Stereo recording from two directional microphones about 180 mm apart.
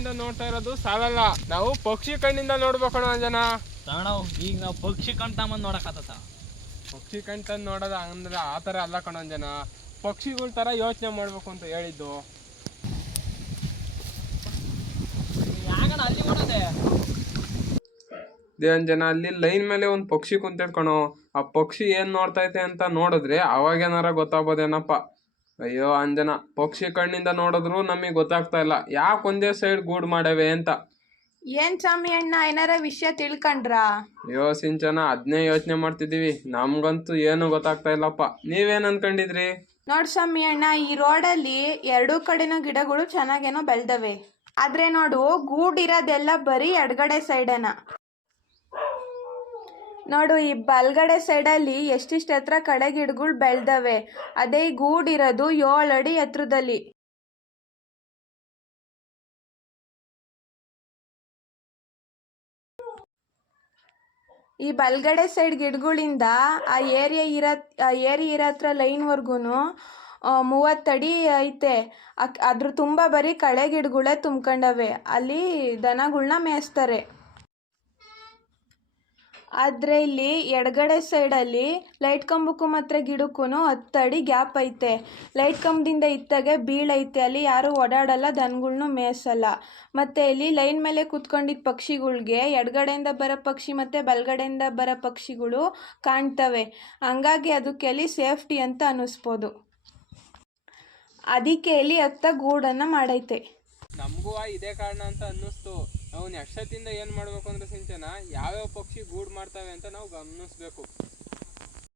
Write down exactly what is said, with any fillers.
ನೋಡ್ತಾ ಇರೋದು ಸಾಲಲ್ಲ, ನಾವು ಪಕ್ಷಿ ಕಣ್ಣಿಂದ ನೋಡ್ಬೇಕಣ ಅಂಜನ. ಈಗ ನಾವು ಪಕ್ಷಿ ಕಣ್ ತಗೊಂಡ್ ನೋಡಕತ್ತ, ಪಕ್ಷಿ ಕಣ್ ತಂದು ನೋಡೋದ ಅಂದ್ರೆ ಆ ಥರ ಅಲ್ಲ ಕಣಂಜನ, ಪಕ್ಷಿಗಳ ಥರ ಯೋಚನೆ ಮಾಡ್ಬೇಕು ಅಂತ ಹೇಳಿದ್ದು. ಅಲ್ಲಿ ನೋಡೋದೆ ದೇವಂಜನ, ಅಲ್ಲಿ ಲೈನ್ ಮೇಲೆ ಒಂದು ಪಕ್ಷಿ ಕುಂತಿಡ್ಕಣೋ, ಆ ಪಕ್ಷಿ ಏನ್ ನೋಡ್ತೈತೆ ಅಂತ ನೋಡಿದ್ರೆ ಅವಾಗೇನಾರ ಗೊತ್ತಾಗ್ಬೋದೇನಪ್ಪ. ಅಯ್ಯೋ ಅಂಜನ, ಪಕ್ಷಿ ಕಣ್ಣಿಂದ ನೋಡಿದ್ರು ನಮಗೆ ಗೊತ್ತಾಗ್ತಾ ಇಲ್ಲ, ಯಾಕೆ ಒಂದೇ ಸೈಡ್ ಗೂಡ್ ಮಾಡವೆ ಅಂತ. ಏನ್ ಸ್ವಾಮಿ ಅಣ್ಣ, ಏನಾರ ವಿಷಯ ತಿಳ್ಕೊಂಡ್ರ? ಅಯ್ಯೋ ಸಿಂಚನ, ಅದನ್ನೇ ಯೋಚನೆ ಮಾಡ್ತಿದೀವಿ, ನಮ್ಗಂತೂ ಏನು ಗೊತ್ತಾಗ್ತಾ ಇಲ್ಲಪ್ಪ. ನೀವೇನ್ ಅನ್ಕೊಂಡಿದ್ರಿ? ನೋಡ್ ಸ್ವಾಮಿ ಅಣ್ಣ, ಈ ರೋಡಲ್ಲಿ ಎರಡೂ ಕಡೆನೂ ಗಿಡಗಳು ಚೆನ್ನಾಗೇನೋ ಬೆಳ್ದವೆ, ಆದ್ರೆ ನೋಡು ಗೂಡಿರೋದೆಲ್ಲ ಬರೀ ಎಡಗಡೆ ಸೈಡನ. ನೋಡು ಈ ಬಲ್ಗಡೆ ಸೈಡಲ್ಲಿ ಎಷ್ಟಿಷ್ಟು ಎತ್ತರ ಕಡೆ ಗಿಡಗಳು ಬೆಳ್ದವೆ, ಅದೇ ಈ ಗೂಡಿರೋದು ಏಳು ಅಡಿ ಎತ್ತರದಲ್ಲಿ. ಈ ಬಲ್ಗಡೆ ಸೈಡ್ ಗಿಡಗಳಿಂದ ಆ ಏರಿಯಾ ಇರೋ ಆ ಏರಿಯಾ ಇರೋ ಹತ್ರ ಲೈನ್ವರ್ಗು ಮೂವತ್ತಡಿ ಐತೆ. ಅದ್ರ ತುಂಬ ಬರೀ ಕಳೆ ಗಿಡಗಳೇ ತುಂಬ್ಕೊಂಡವೆ, ಅಲ್ಲಿ ದನಗಳನ್ನ ಮೇಯಿಸ್ತಾರೆ. ಆದರೆ ಇಲ್ಲಿ ಎಡಗಡೆ ಸೈಡಲ್ಲಿ ಲೈಟ್ ಕಂಬಕ್ಕೂ ಮಾತ್ರ ಗಿಡಕ್ಕೂ ಹತ್ತು ಅಡಿ ಗ್ಯಾಪ್ ಐತೆ. ಲೈಟ್ ಕಂಬದಿಂದ ಇತ್ತಾಗೆ ಬೀಳೈತೆ, ಅಲ್ಲಿ ಯಾರೂ ಓಡಾಡಲ್ಲ, ದನಗಳ್ನು ಮೇಯಿಸಲ್ಲ. ಮತ್ತು ಇಲ್ಲಿ ಲೈನ್ ಮೇಲೆ ಕೂತ್ಕೊಂಡಿದ್ದ ಪಕ್ಷಿಗಳ್ಗೆ ಎಡಗಡೆಯಿಂದ ಬರೋ ಪಕ್ಷಿ ಮತ್ತು ಬಲಗಡೆಯಿಂದ ಬರೋ ಪಕ್ಷಿಗಳು ಕಾಣ್ತವೆ, ಹಂಗಾಗಿ ಅದಕ್ಕೆ ಅಲ್ಲಿ ಸೇಫ್ಟಿ ಅಂತ ಅನ್ನಿಸ್ಬೋದು. ಅದಕ್ಕೆ ಇಲ್ಲಿ ಹತ್ತ ಗೂಡನ್ನು ಮಾಡೈತೆ. ನಮಗೂ ಇದೇ ಕಾರಣ ಅಂತ ಅನ್ನಿಸ್ತು. ನಾವು ಎಷ್ಟೊತ್ತಿಂದ ಏನು ಮಾಡಬೇಕು ಅಂದ್ರೆ ಸಿಂಚನ, ಯಾವ್ಯಾವ ಪಕ್ಷಿ ಗೂಡು ಮಾಡ್ತವೆ ಅಂತ ನಾವು ಗಮನಿಸ್ಬೇಕು.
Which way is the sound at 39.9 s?
25° left (ahead or behind).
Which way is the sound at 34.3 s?
Centre (ahead or behind).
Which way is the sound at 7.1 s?
5° right (ahead or behind).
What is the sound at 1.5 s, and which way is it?
Speech, 10° left (ahead or behind).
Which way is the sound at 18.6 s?
5° left (ahead or behind).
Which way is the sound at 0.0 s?
Centre (ahead or behind).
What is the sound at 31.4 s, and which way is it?
A woman's voice, 20° left (ahead or behind).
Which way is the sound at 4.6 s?
15° left (ahead or behind).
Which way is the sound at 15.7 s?
25° left (ahead or behind).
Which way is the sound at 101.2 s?
25° left (ahead or behind).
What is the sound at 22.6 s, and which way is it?
Speech, 5° left (ahead or behind).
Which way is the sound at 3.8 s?
25° left (ahead or behind).